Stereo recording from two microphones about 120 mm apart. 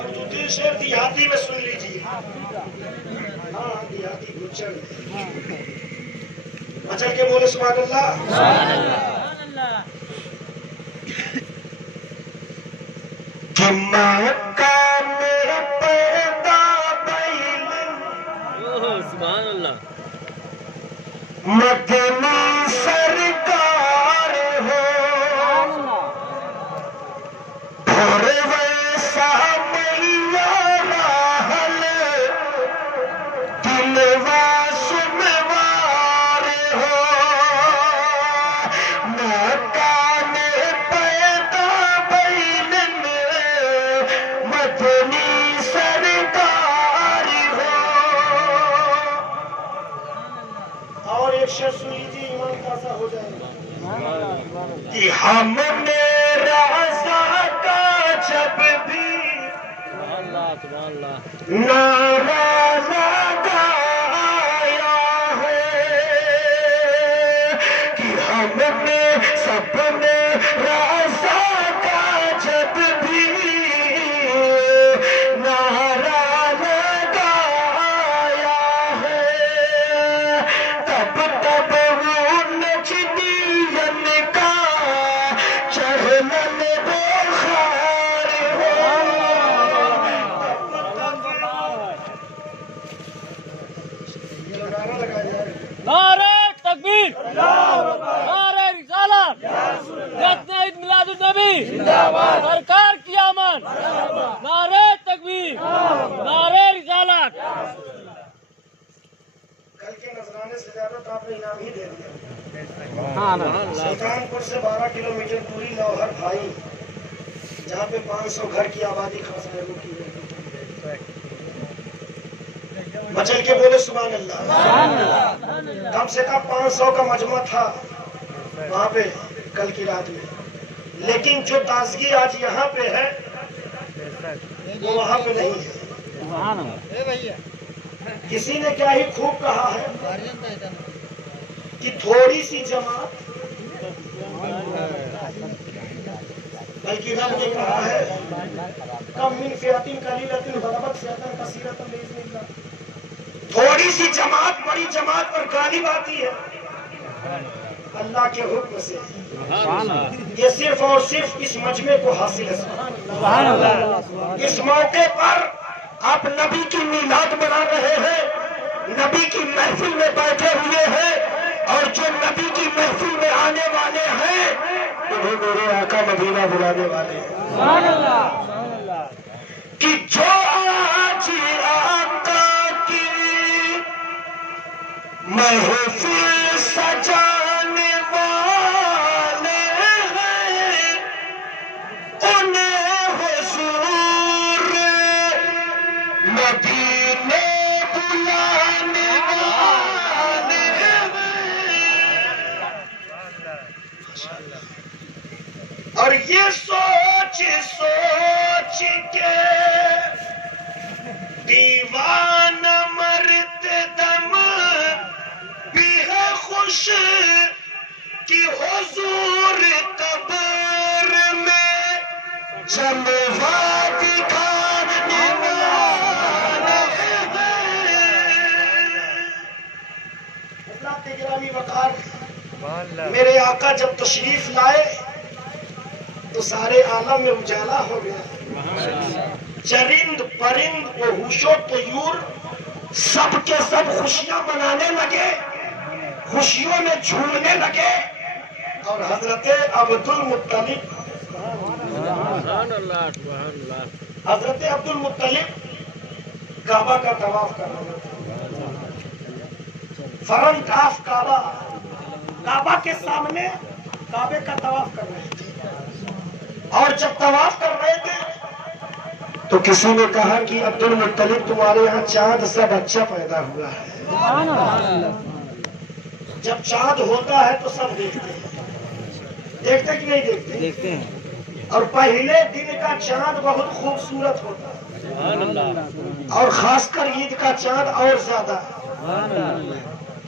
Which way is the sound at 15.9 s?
5° left (ahead or behind).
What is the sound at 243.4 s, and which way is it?
Music, 20° left (ahead or behind).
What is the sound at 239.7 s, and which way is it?
A man's voice, 35° left (ahead or behind).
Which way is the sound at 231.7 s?
30° left (ahead or behind).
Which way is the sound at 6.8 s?
40° left (ahead or behind).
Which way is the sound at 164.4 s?
20° left (ahead or behind).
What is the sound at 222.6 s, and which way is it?
Speech, 30° left (ahead or behind).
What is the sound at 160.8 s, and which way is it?
Music, 20° left (ahead or behind).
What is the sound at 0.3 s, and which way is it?
A man's voice, 40° left (ahead or behind).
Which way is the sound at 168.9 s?
20° left (ahead or behind).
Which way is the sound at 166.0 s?
20° left (ahead or behind).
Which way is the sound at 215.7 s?
35° left (ahead or behind).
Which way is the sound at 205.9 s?
35° left (ahead or behind).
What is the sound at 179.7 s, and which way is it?
Music, 15° left (ahead or behind).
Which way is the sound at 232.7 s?
25° left (ahead or behind).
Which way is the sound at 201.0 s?
35° left (ahead or behind).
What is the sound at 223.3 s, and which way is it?
Music, 30° left (ahead or behind).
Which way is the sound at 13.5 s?
30° left (ahead or behind).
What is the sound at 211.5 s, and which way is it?
Male singing, 35° left (ahead or behind).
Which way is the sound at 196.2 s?
40° left (ahead or behind).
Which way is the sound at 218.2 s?
35° left (ahead or behind).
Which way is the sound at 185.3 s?
20° left (ahead or behind).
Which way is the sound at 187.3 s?
20° left (ahead or behind).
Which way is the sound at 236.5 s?
30° left (ahead or behind).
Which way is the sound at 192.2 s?
20° left (ahead or behind).